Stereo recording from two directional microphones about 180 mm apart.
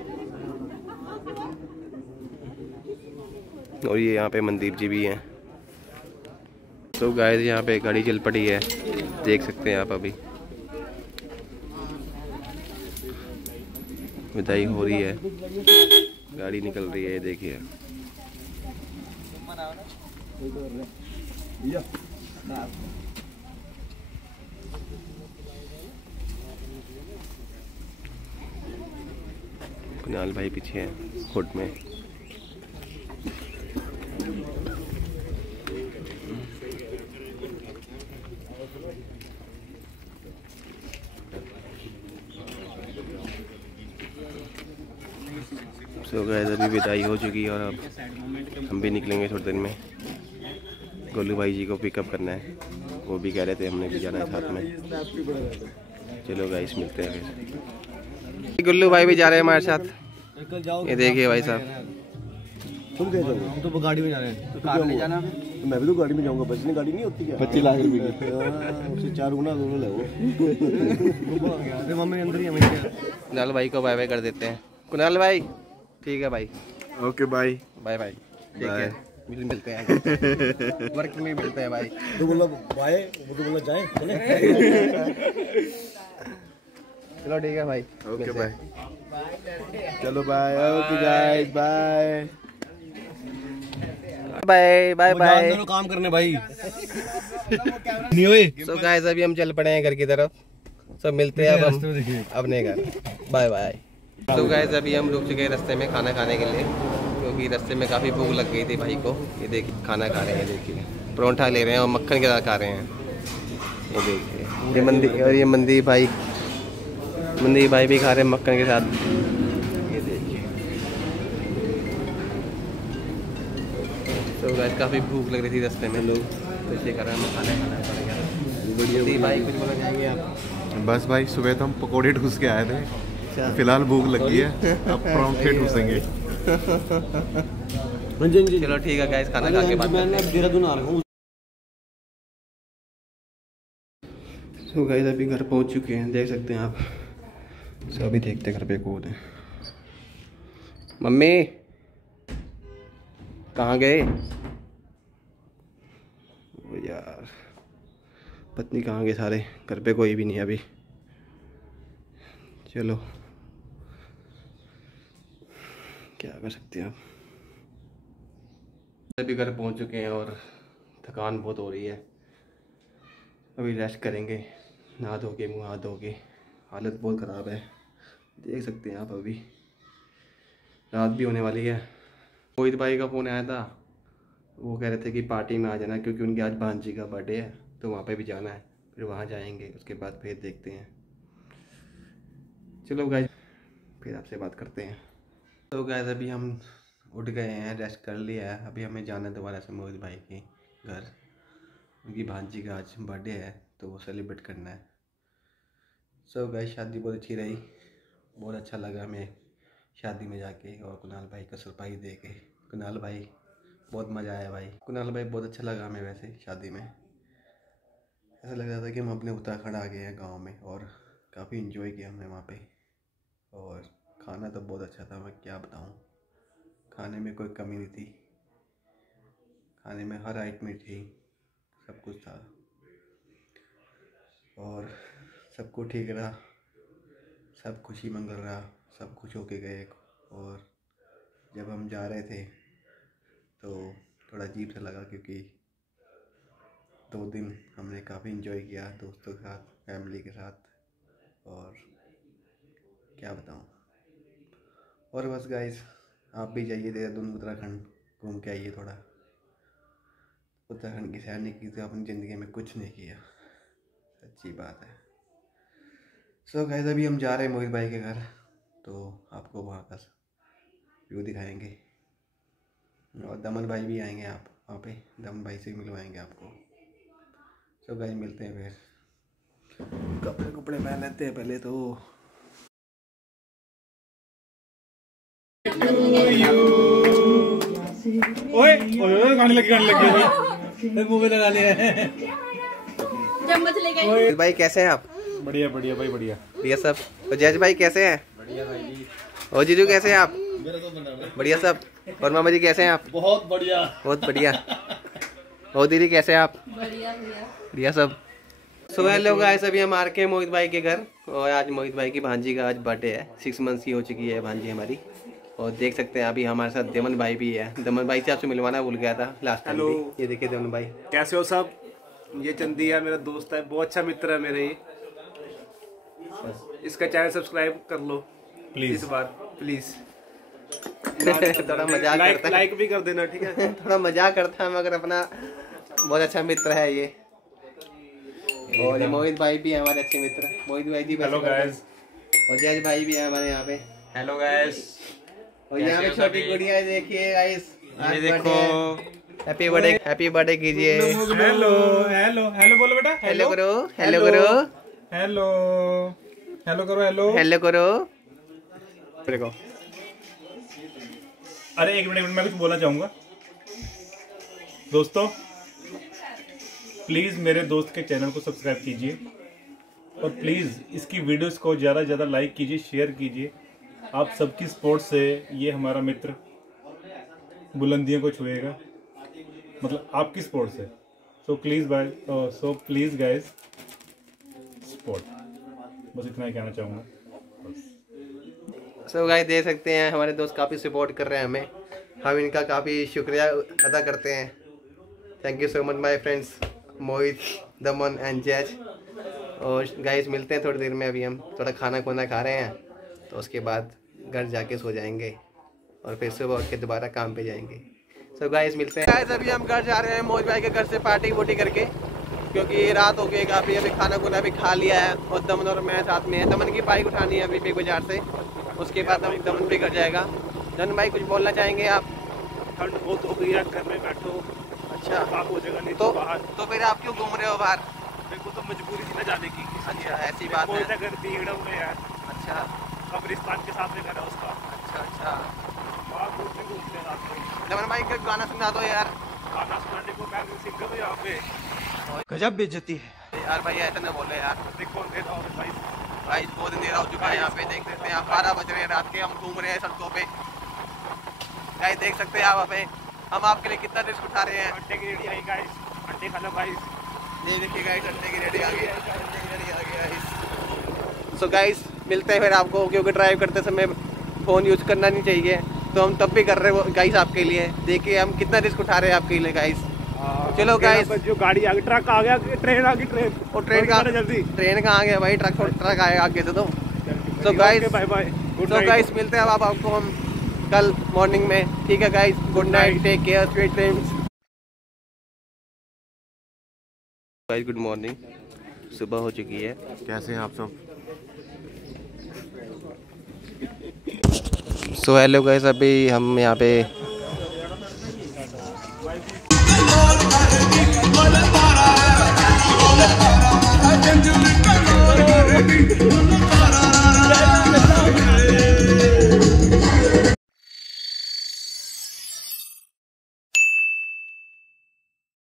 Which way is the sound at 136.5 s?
45° right (ahead or behind).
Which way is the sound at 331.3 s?
5° left (ahead or behind).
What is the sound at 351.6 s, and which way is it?
Mantra, 50° right (ahead or behind).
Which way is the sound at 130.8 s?
Centre (ahead or behind).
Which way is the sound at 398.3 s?
5° left (ahead or behind).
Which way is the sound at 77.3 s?
5° left (ahead or behind).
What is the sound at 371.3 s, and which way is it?
A man's voice, 15° right (ahead or behind).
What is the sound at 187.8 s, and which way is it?
Speech, 5° left (ahead or behind).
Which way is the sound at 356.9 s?
10° right (ahead or behind).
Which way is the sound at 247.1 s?
5° left (ahead or behind).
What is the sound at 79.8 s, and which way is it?
Speech, 20° left (ahead or behind).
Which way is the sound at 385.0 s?
45° right (ahead or behind).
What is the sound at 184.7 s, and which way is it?
Speech, 5° left (ahead or behind).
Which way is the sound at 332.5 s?
40° right (ahead or behind).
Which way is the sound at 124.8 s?
Centre (ahead or behind).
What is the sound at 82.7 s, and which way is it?
Speech, 75° left (ahead or behind).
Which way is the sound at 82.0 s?
20° left (ahead or behind).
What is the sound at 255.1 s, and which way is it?
Speech, 5° left (ahead or behind).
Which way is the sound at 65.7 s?
15° left (ahead or behind).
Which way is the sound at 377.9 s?
15° right (ahead or behind).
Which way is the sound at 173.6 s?
5° left (ahead or behind).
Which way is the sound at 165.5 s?
5° right (ahead or behind).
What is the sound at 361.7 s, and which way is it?
A man's voice, 10° right (ahead or behind).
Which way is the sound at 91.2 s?
15° right (ahead or behind).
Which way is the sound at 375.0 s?
35° right (ahead or behind).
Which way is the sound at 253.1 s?
5° left (ahead or behind).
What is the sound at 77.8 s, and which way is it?
Mantra, 10° right (ahead or behind).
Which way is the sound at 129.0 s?
10° right (ahead or behind).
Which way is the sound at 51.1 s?
5° right (ahead or behind).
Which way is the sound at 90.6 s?
Centre (ahead or behind).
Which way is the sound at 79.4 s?
5° right (ahead or behind).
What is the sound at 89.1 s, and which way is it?
Speech, 65° left (ahead or behind).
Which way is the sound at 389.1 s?
Centre (ahead or behind).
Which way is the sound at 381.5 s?
15° right (ahead or behind).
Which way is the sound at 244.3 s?
5° left (ahead or behind).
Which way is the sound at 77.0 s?
15° left (ahead or behind).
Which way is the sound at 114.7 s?
15° left (ahead or behind).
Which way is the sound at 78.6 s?
Centre (ahead or behind).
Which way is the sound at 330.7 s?
10° right (ahead or behind).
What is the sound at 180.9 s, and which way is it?
Speech, centre (ahead or behind).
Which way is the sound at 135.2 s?
5° right (ahead or behind).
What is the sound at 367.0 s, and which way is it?
Speech, 5° right (ahead or behind).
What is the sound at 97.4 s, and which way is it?
Speech, 70° right (ahead or behind).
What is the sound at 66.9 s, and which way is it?
Speech, 40° left (ahead or behind).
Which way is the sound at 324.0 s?
10° right (ahead or behind).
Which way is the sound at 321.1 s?
15° right (ahead or behind).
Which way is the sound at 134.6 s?
45° right (ahead or behind).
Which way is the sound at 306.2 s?
10° right (ahead or behind).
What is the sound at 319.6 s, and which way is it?
Speech, 15° right (ahead or behind).